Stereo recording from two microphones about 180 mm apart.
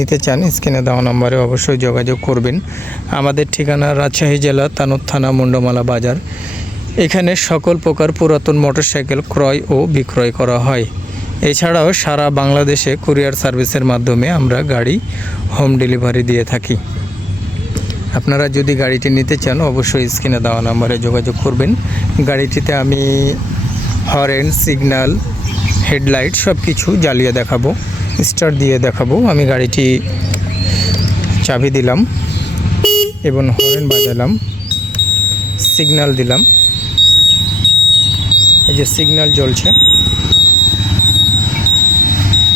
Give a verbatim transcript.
নিতে চান স্ক্রিনে দেওয়া নম্বরে অবশ্যই যোগাযোগ করবেন। আমাদের ঠিকানা রাজশাহী জেলা তানোর থানা মুন্ডমালা বাজার। এখানে সকল প্রকার পুরাতন মোটরসাইকেল ক্রয় ও বিক্রয় করা হয়। এছাড়াও সারা বাংলাদেশে কুরিয়ার সার্ভিসের মাধ্যমে আমরা গাড়ি হোম ডেলিভারি দিয়ে থাকি। আপনারা যদি গাড়িটি নিতে চান অবশ্যই স্ক্রিনে দেওয়া নম্বরে যোগাযোগ করবেন। গাড়িটিতে আমি হর্ন, সিগন্যাল, হেডলাইট সব কিছু জ্বালিয়ে দেখাবো, স্টার্ট দিয়ে দেখাবো। আমি গাড়িটি চাবি দিলাম এবং হর্ন বাজালাম, সিগন্যাল দিলাম, এই যে সিগন্যাল জ্বলছে।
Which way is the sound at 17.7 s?
20° left (ahead or behind).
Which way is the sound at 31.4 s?
10° left (ahead or behind).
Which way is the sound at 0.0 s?
20° left (ahead or behind).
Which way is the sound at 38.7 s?
5° left (ahead or behind).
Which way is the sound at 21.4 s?
10° left (ahead or behind).